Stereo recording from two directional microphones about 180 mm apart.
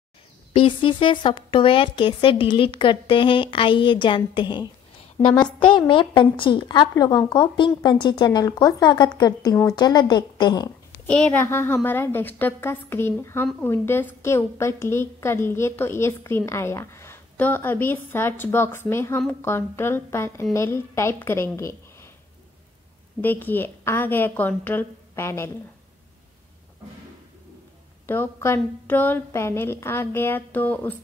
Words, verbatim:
PC से software कैसे delete करते हैं, आइए जानते हैं। नमस्ते, मैं पंछी आप लोगों को पिंक पंछी चैनल को स्वागत करती हूँ। चलो देखते हैं। ये रहा हमारा डेस्कटॉप का स्क्रीन। हम विंडोज़ के ऊपर क्लिक कर लिए तो ये स्क्रीन आया। तो अभी सर्च बॉक्स में हम कंट्रोल पैनल टाइप करेंगे। देखिए आ गया कंट्रोल पैनल। तो कंट्रोल पैनल आ गया तो उस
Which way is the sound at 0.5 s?
30° left (ahead or behind).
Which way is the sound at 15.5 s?
15° left (ahead or behind).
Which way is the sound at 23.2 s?
10° left (ahead or behind).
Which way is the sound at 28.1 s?
10° left (ahead or behind).